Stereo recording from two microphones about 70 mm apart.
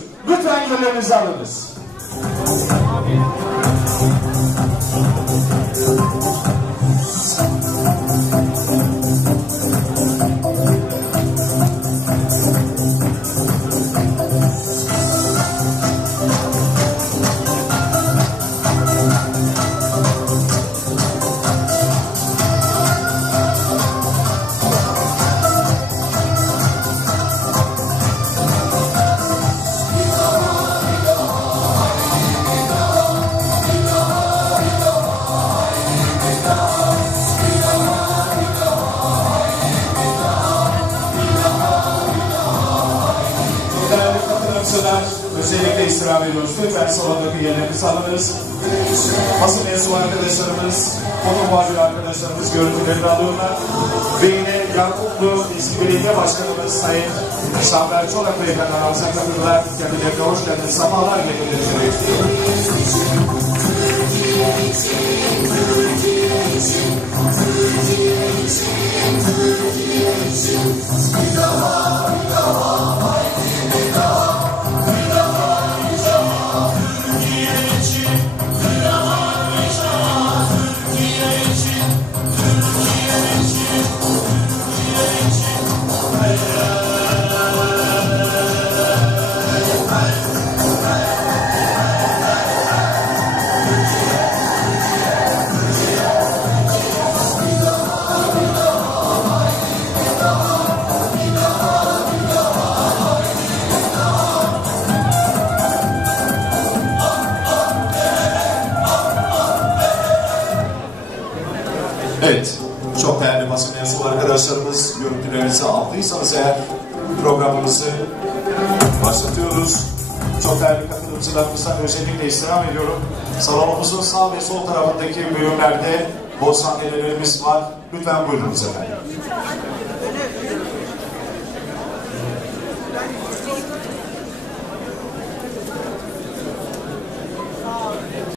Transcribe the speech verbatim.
Lütfen yerlerinizi alınız. Özellikle istirham ediyoruz. Lütfen salondaki yerlerinizi alınız. Basın mensubu arkadaşlarımız, foto muhabiri arkadaşlarımız görüntülerini alıyorlar. Ve yine Yakuplu eski belediye başkanımız Sayın Şamber Çolak Beyefendi aramıza katıldılar. Kendilerine hoş geldiniz. Sabahlar getirdiniz. Evet, çok değerli basın mensubu arkadaşlarımız, görüntülerinizi aldıysanız eğer programımızı başlatıyoruz. Çok değerli katılımcılarımızdan özellikle istirham ediyorum. Salonumuzun sağ ve sol tarafındaki bölümlerde boş sandalyelerimiz var. Lütfen buyurunuz efendim.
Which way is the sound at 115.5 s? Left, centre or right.
Left.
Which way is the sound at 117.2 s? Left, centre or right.
Left.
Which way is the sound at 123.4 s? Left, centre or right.
Left.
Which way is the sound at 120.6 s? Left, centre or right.
Left.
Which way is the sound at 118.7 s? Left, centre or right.
Left.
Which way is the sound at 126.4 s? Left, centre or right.
Left.